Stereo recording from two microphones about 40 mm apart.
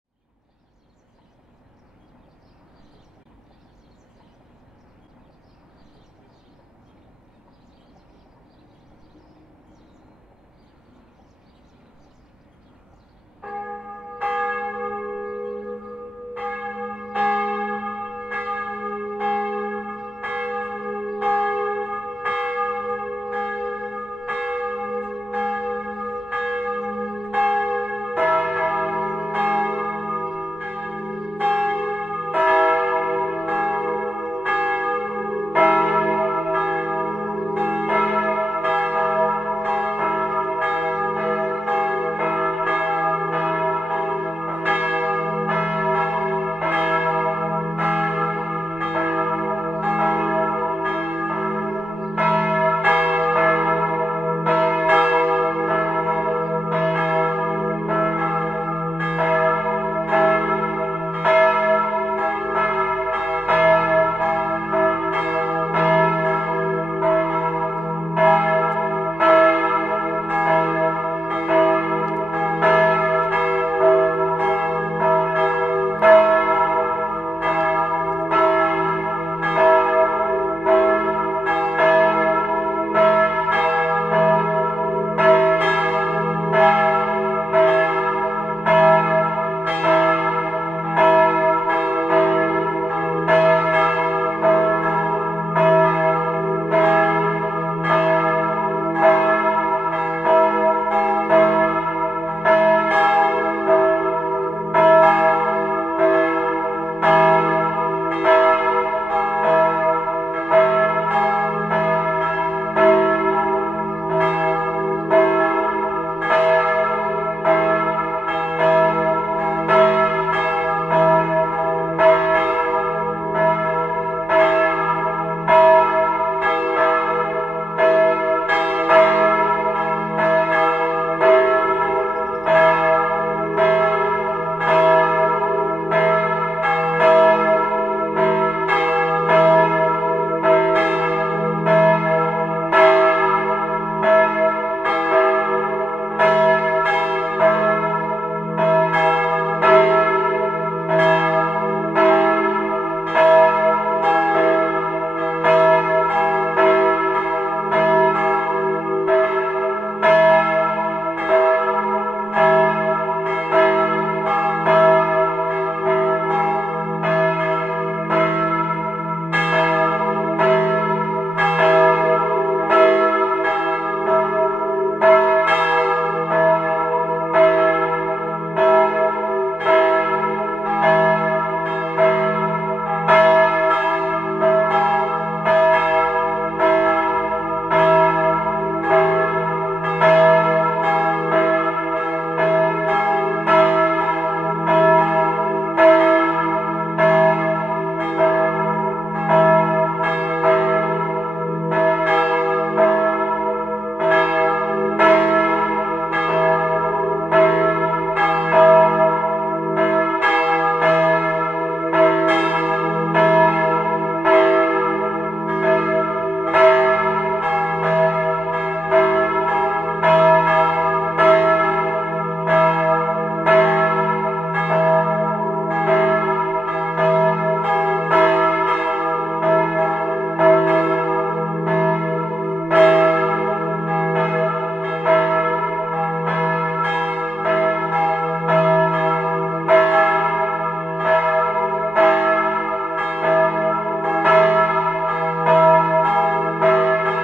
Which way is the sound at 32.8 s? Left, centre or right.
Right.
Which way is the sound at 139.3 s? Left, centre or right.
Right.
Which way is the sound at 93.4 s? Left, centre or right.
Right.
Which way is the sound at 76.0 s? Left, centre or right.
Right.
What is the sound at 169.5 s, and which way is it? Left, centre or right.
Church bell, right.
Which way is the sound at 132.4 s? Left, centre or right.
Right.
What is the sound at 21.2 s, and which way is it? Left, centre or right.
Church bell, right.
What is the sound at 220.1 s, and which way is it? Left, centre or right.
Church bell, right.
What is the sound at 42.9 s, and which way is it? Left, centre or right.
Church bell, centre.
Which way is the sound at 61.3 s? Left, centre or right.
Right.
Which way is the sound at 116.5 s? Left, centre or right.
Right.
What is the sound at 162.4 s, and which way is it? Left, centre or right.
Church bell, right.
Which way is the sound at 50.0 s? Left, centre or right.
Right.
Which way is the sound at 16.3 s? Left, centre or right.
Right.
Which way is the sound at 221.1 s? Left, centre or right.
Right.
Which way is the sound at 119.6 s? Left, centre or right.
Right.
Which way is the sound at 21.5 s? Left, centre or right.
Right.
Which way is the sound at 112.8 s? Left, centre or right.
Right.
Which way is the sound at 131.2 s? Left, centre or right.
Right.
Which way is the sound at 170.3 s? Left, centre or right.
Right.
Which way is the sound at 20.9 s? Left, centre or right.
Centre.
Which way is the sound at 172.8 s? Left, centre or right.
Right.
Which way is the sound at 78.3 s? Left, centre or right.
Right.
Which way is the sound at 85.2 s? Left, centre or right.
Right.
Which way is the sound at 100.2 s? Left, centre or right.
Right.